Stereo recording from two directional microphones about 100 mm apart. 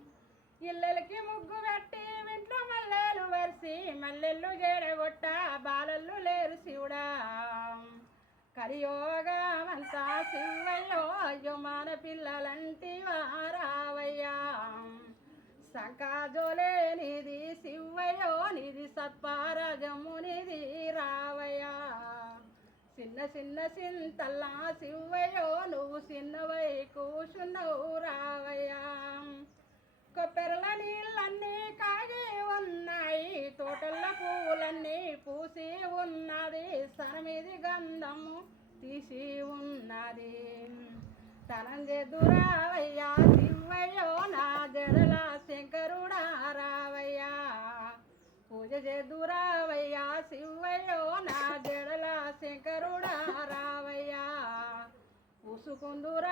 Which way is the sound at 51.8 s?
30° left (ahead or behind).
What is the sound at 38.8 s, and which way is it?
Female singing, 30° left (ahead or behind).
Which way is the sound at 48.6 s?
30° left (ahead or behind).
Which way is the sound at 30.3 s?
30° left (ahead or behind).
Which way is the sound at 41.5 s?
30° left (ahead or behind).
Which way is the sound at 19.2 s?
20° left (ahead or behind).